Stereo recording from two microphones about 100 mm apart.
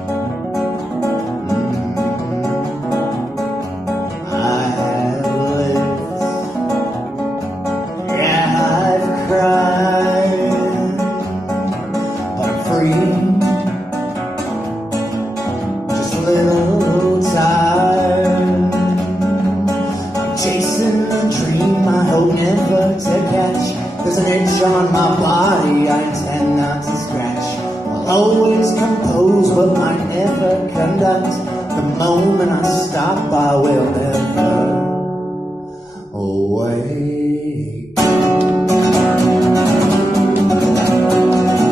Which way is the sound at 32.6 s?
35° left (ahead or behind).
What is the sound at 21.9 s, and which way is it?
Music, 35° left (ahead or behind).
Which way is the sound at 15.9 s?
35° left (ahead or behind).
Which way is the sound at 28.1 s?
35° left (ahead or behind).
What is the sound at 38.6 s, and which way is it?
Music, 35° left (ahead or behind).